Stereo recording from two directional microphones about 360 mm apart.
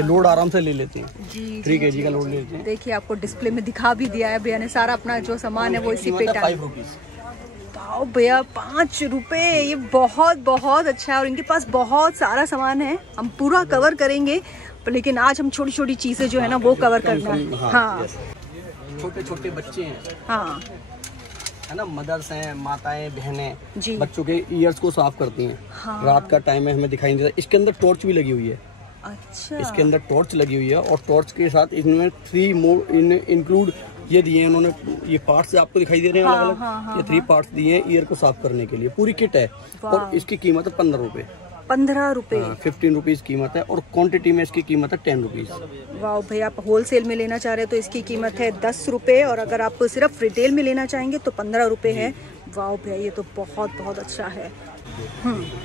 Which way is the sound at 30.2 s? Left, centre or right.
Centre.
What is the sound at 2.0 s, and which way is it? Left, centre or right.
Speech, right.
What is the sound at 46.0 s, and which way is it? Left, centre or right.
Speech, centre.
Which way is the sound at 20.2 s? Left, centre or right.
Centre.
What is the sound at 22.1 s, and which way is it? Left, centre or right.
Speech, centre.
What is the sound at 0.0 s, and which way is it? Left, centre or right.
Speech, right.